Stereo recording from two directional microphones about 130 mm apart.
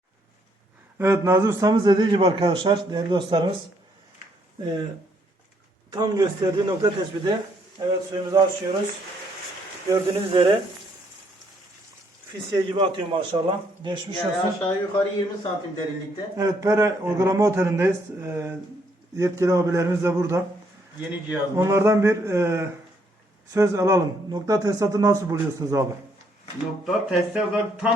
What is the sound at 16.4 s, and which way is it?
A man's voice, 25° right (ahead or behind).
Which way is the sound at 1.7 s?
35° right (ahead or behind).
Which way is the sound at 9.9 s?
35° right (ahead or behind).